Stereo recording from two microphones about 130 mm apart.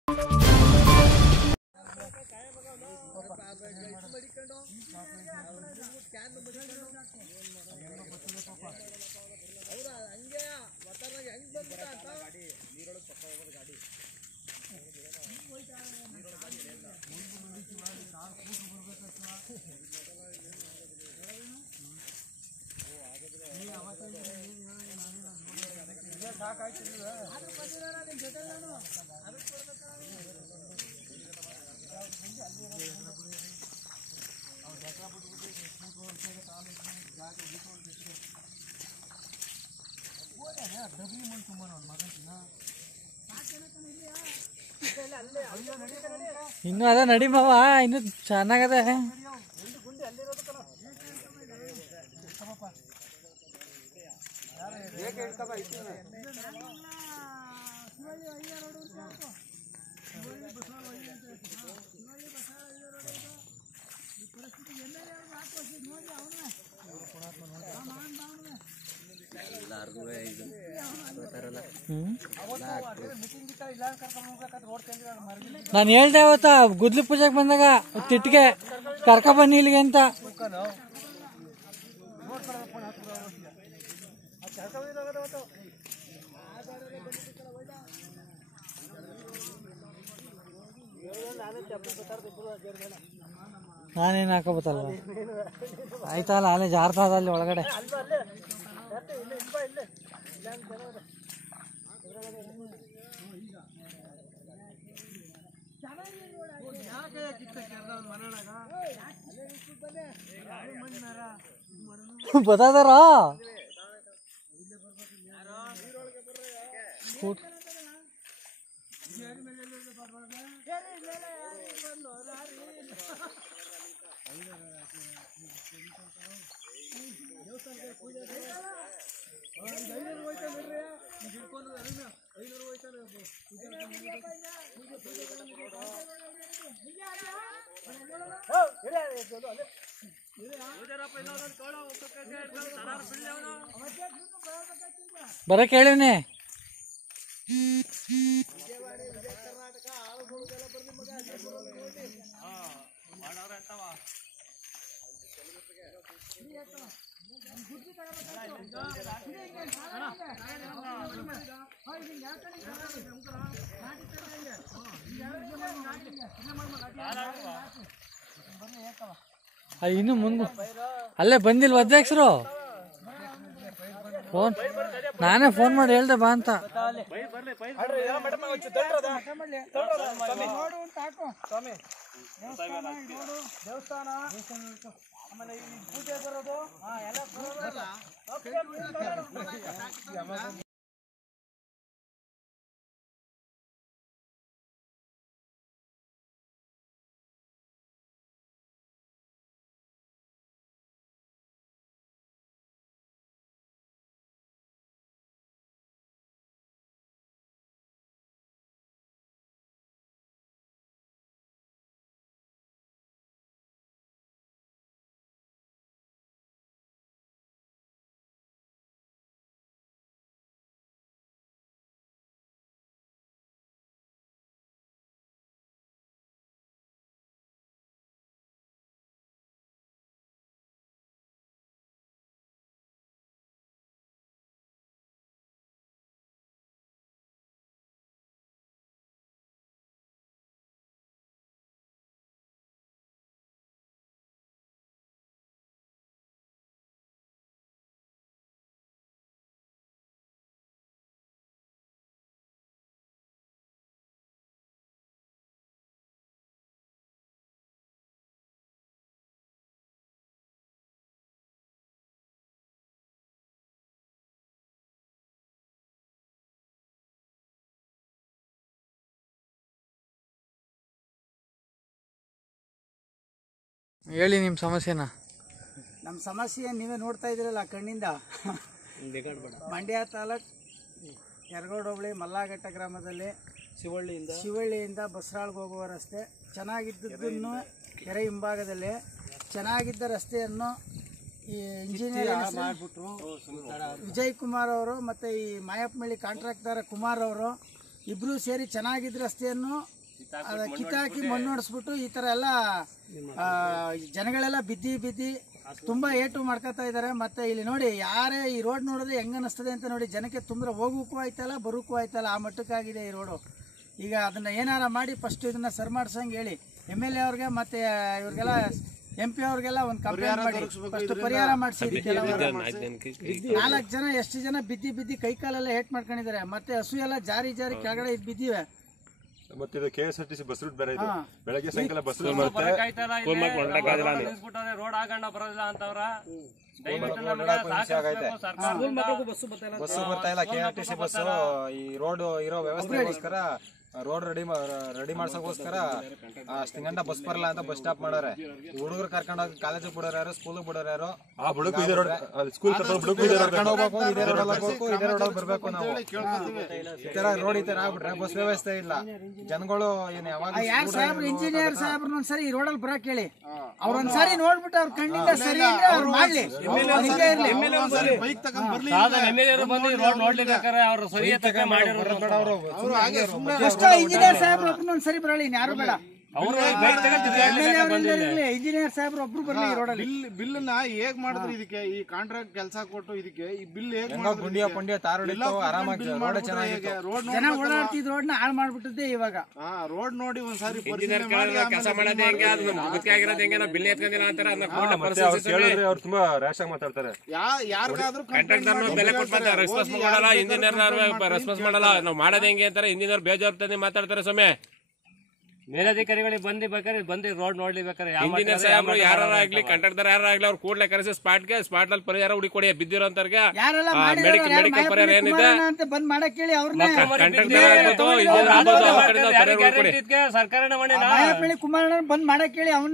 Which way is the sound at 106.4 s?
20° right (ahead or behind).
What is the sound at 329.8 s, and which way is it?
A man's voice, 45° right (ahead or behind).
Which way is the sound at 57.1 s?
25° right (ahead or behind).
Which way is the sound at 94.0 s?
60° right (ahead or behind).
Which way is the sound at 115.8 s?
90° left.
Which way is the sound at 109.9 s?
10° left (ahead or behind).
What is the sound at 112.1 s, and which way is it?
Speech, 35° right (ahead or behind).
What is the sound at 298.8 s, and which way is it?
Speech, 15° right (ahead or behind).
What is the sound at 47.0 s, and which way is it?
Speech, 50° right (ahead or behind).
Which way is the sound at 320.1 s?
5° left (ahead or behind).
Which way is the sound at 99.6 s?
15° right (ahead or behind).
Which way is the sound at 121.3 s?
10° right (ahead or behind).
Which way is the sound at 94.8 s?
25° right (ahead or behind).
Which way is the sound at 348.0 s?
25° right (ahead or behind).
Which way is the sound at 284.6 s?
20° right (ahead or behind).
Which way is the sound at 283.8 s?
45° left (ahead or behind).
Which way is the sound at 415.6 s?
10° right (ahead or behind).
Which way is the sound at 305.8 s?
15° right (ahead or behind).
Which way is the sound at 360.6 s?
15° right (ahead or behind).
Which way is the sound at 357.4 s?
20° right (ahead or behind).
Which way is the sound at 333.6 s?
90° right.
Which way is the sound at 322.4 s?
60° right (ahead or behind).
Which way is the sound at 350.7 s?
15° right (ahead or behind).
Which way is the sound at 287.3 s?
20° right (ahead or behind).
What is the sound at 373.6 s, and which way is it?
Speech, 35° right (ahead or behind).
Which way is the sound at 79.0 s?
50° right (ahead or behind).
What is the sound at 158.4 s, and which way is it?
Speech, 5° left (ahead or behind).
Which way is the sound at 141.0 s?
20° left (ahead or behind).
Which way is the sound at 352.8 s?
20° right (ahead or behind).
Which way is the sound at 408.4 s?
55° right (ahead or behind).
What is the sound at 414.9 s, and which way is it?
Speech, 45° right (ahead or behind).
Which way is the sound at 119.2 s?
15° right (ahead or behind).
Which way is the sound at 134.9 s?
5° left (ahead or behind).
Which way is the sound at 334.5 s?
15° right (ahead or behind).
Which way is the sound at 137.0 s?
5° right (ahead or behind).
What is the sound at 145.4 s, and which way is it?
Speech, 50° right (ahead or behind).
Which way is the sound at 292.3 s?
20° left (ahead or behind).